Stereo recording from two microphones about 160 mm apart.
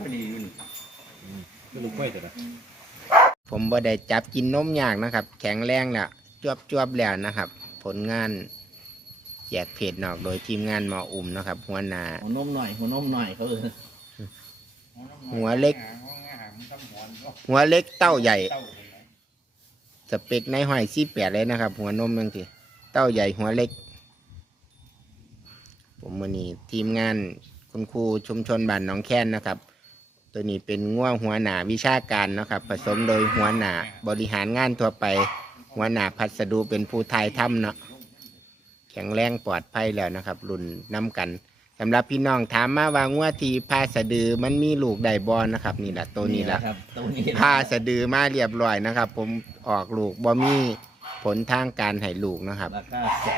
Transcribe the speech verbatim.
ผมบ่ได้จับกินนมยากนะครับแข็งแรงแล้วจวบจวบแล้วนะครับผลงานแจกเพจนอกโดยทีมงานหมออุ่มนะครับหัวหน้าหัวนมหน่อยหัวนมหน่อยเขาเลยหัวเล็กหัวเล็กเต้าใหญ่สเปกในหอยซี่แปดเลยนะครับหัวนมนั่นทีเต้าใหญ่หัวเล็กผมมือนี้ทีมงานคุณครูชุมชนบ้านหนองแค้นนะครับตัวนี้เป็นง่วงหัวหน้าวิชาการนะครับผสมโดยหัวหน้าบริหารงานทั่วไปหัวหน้าพัสดุเป็นผู้ทายถ้ำเนาะแข็งแรงปลอดภัยแล้วนะครับรุ่นน้ำกันสำหรับพี่น้องถามมาว่างัวที่พาสะดือมันมีลูกไดบอลนะครับนี่แหละตัวนี้แหละพาสะดือมาเรียบร้อยนะครับผมออกลูกบ่มีผลทางการให้ลูกนะครับ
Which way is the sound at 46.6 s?
90° right.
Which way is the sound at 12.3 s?
80° right.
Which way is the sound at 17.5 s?
Centre (ahead or behind).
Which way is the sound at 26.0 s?
5° right (ahead or behind).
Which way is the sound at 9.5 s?
Centre (ahead or behind).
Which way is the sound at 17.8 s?
Centre (ahead or behind).